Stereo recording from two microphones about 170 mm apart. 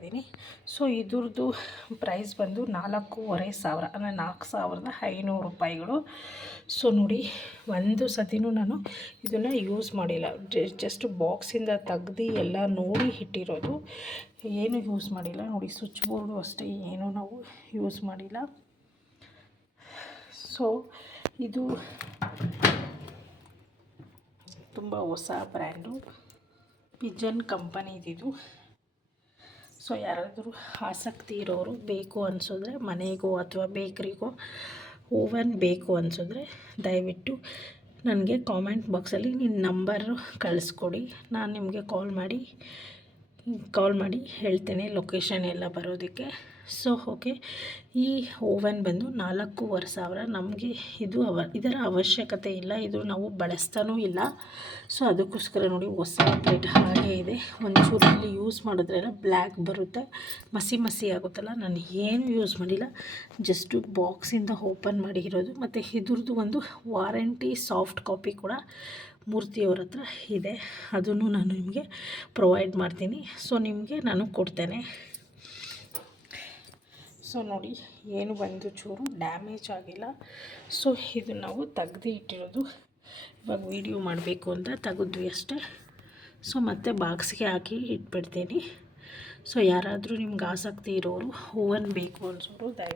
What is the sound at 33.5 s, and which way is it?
Speech, 5° left (ahead or behind).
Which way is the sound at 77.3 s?
15° right (ahead or behind).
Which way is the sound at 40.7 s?
10° right (ahead or behind).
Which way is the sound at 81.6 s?
15° right (ahead or behind).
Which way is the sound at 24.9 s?
25° right (ahead or behind).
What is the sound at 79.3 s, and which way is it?
A woman's voice, centre (ahead or behind).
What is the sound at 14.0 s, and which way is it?
Speech, centre (ahead or behind).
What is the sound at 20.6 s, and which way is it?
Speech, 5° left (ahead or behind).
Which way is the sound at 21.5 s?
10° right (ahead or behind).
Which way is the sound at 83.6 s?
5° right (ahead or behind).